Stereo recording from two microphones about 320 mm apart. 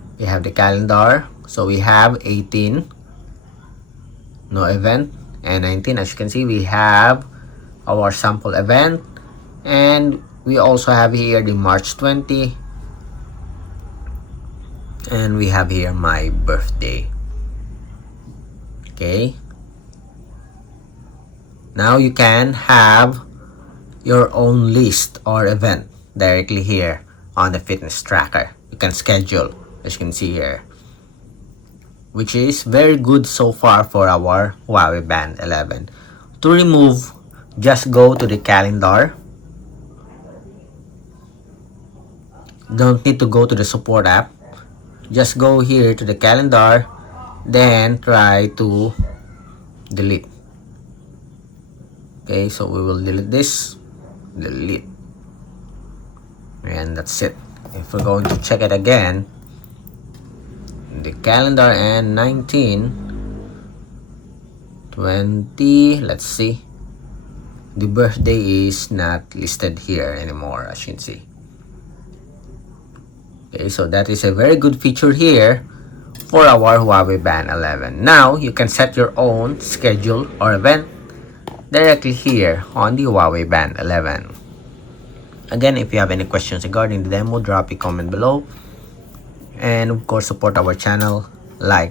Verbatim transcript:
We have the calendar. So we have eighteen, no event, and nineteen. As you can see, we have our sample event, and we also have here the March twentieth, and we have here my birthday. Okay, now you can have your own list or event directly here on the fitness tracker. You can schedule, as you can see here, which is very good so far for our Huawei Band eleven. To remove, just go to the calendar. Don't need to go to the support app. Just go here to the calendar, then try to delete. Okay, so we will delete this, delete, and that's it. If we're going to check it again, the calendar and nineteen, twenty, let's see, the birthday is not listed here anymore, as you can see. Okay, so that is a very good feature here for our Huawei Band eleven. Now you can set your own schedule or event directly here on the Huawei Band eleven. Again, if you have any questions regarding the demo, drop a comment below. And of course, support our channel, like,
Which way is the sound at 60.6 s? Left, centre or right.
Centre.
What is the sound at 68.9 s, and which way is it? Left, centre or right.
Speech, centre.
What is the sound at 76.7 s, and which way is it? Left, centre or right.
A man's voice, centre.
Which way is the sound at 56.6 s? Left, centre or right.
Centre.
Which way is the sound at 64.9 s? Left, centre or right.
Centre.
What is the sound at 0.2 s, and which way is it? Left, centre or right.
Speech, centre.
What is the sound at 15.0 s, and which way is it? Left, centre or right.
Speech, centre.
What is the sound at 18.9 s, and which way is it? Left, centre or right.
Speech, centre.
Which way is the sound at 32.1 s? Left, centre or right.
Centre.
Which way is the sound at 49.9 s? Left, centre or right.
Centre.